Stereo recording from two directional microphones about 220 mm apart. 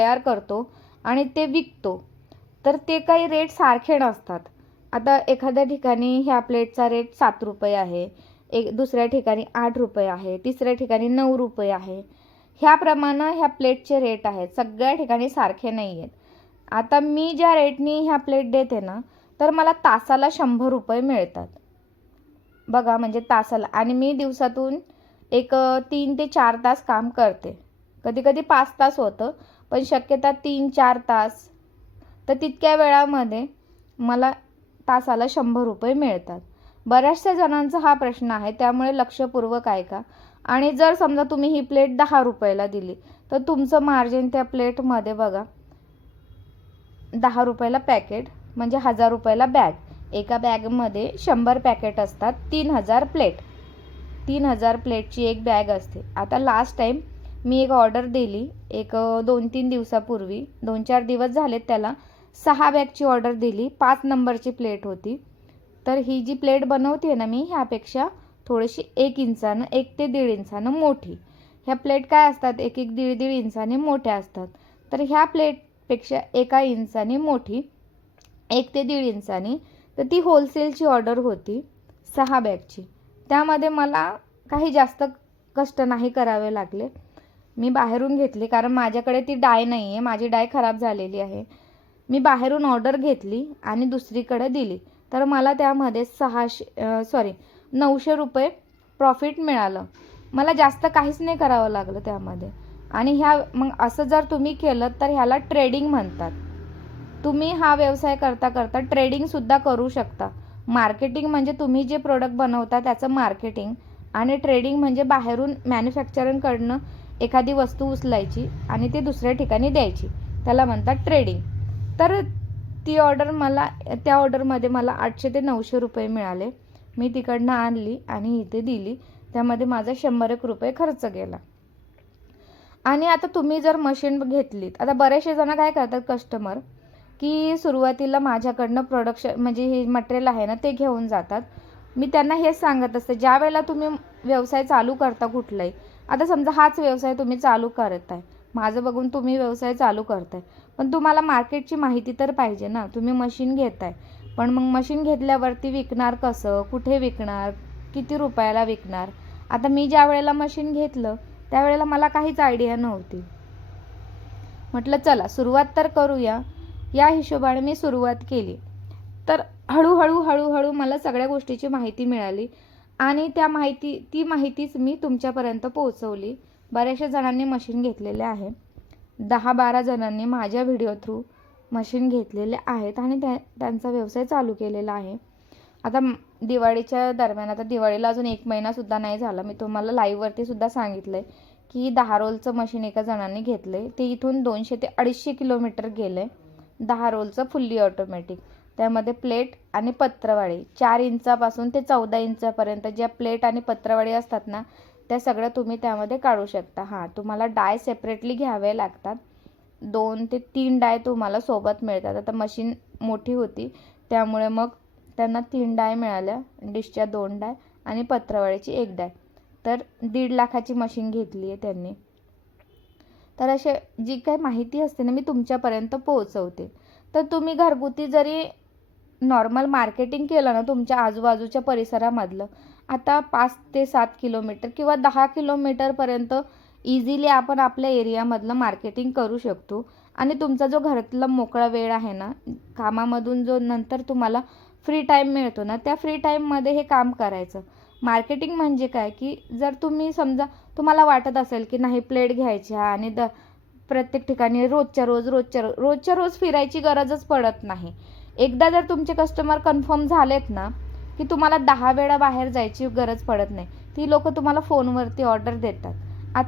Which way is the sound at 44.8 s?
5° left (ahead or behind).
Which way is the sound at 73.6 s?
15° left (ahead or behind).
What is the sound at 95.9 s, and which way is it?
A woman's voice, centre (ahead or behind).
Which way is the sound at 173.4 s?
Centre (ahead or behind).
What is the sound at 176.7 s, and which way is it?
A woman's voice, 5° right (ahead or behind).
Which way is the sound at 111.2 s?
15° left (ahead or behind).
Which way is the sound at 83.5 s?
15° left (ahead or behind).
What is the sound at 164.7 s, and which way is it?
A woman's voice, 10° left (ahead or behind).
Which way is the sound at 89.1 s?
20° left (ahead or behind).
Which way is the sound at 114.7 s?
20° left (ahead or behind).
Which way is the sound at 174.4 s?
20° left (ahead or behind).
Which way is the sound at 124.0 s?
15° left (ahead or behind).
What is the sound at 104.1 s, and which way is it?
A woman's voice, 5° right (ahead or behind).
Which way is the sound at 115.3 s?
10° left (ahead or behind).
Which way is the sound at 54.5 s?
Centre (ahead or behind).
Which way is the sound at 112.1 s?
Centre (ahead or behind).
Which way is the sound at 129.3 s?
5° left (ahead or behind).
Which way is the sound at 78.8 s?
5° right (ahead or behind).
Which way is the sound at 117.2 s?
5° right (ahead or behind).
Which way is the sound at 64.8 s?
5° left (ahead or behind).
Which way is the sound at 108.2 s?
5° right (ahead or behind).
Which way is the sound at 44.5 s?
5° right (ahead or behind).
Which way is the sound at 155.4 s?
15° left (ahead or behind).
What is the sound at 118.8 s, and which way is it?
A woman's voice, 20° left (ahead or behind).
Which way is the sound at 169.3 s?
15° left (ahead or behind).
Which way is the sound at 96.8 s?
10° left (ahead or behind).